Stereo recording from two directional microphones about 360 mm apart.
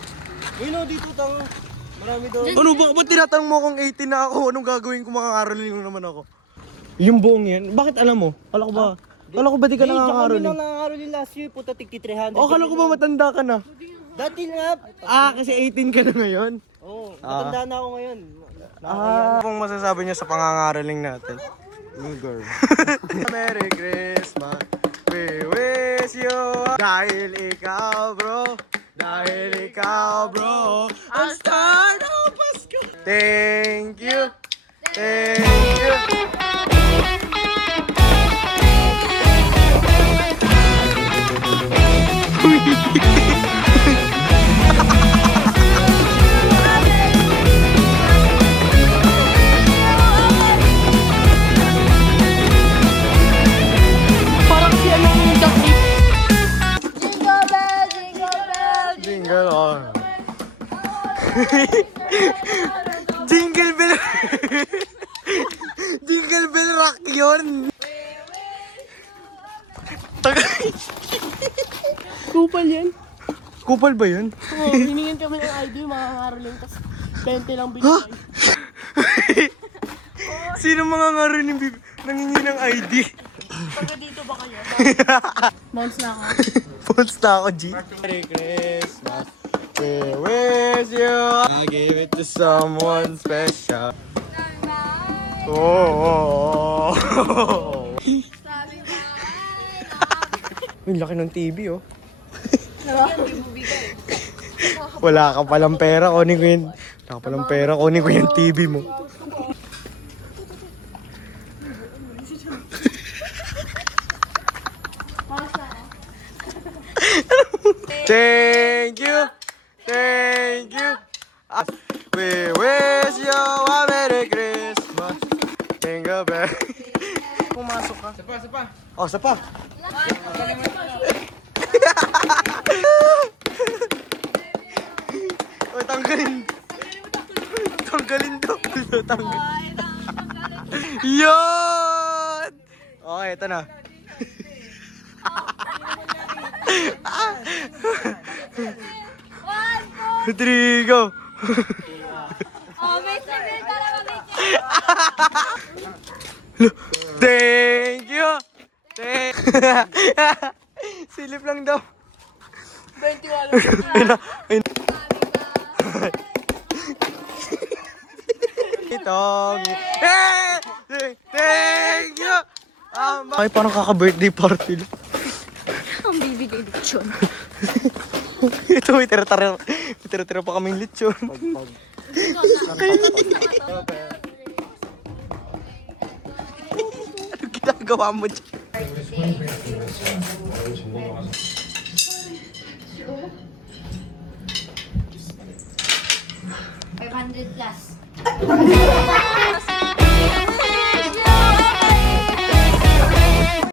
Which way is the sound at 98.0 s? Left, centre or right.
Centre.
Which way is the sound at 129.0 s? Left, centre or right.
Centre.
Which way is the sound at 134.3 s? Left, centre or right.
Centre.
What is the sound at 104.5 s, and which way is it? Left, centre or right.
Speech, centre.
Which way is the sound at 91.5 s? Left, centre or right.
Centre.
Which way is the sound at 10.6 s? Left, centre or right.
Right.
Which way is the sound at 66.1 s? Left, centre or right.
Centre.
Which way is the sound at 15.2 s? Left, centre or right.
Centre.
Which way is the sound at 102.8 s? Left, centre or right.
Left.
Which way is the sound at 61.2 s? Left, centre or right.
Centre.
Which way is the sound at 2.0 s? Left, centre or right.
Centre.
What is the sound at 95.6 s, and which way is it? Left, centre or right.
Speech, centre.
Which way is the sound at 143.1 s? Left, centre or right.
Centre.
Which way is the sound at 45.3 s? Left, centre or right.
Centre.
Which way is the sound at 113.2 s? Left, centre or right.
Centre.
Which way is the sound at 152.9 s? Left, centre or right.
Left.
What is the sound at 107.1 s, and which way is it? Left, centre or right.
Speech, centre.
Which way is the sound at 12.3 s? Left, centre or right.
Right.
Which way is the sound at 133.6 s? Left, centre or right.
Centre.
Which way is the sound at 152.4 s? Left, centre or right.
Centre.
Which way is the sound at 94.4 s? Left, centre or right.
Left.